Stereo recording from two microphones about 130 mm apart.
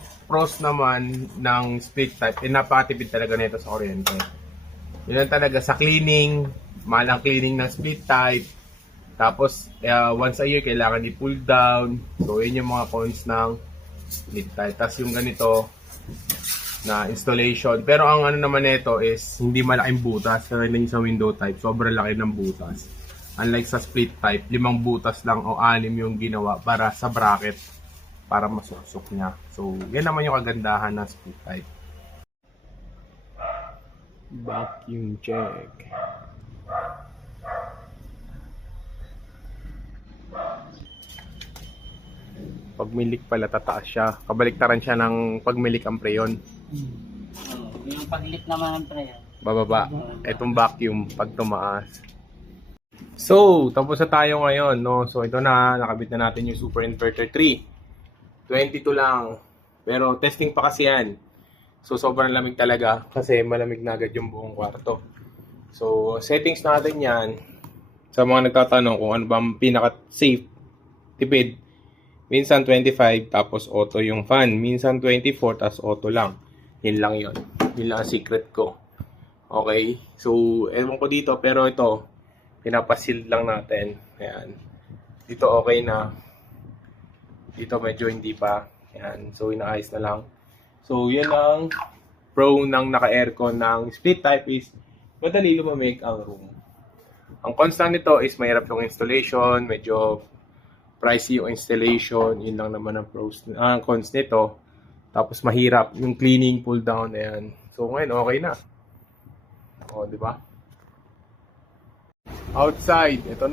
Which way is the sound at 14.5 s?
5° left (ahead or behind).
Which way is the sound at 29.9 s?
20° left (ahead or behind).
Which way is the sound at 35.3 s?
15° left (ahead or behind).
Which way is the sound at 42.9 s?
5° left (ahead or behind).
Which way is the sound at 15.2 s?
15° left (ahead or behind).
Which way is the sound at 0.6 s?
25° left (ahead or behind).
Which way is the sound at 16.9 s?
15° left (ahead or behind).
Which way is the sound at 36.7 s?
5° right (ahead or behind).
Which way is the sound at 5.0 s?
20° left (ahead or behind).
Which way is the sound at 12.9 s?
5° right (ahead or behind).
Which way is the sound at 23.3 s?
15° left (ahead or behind).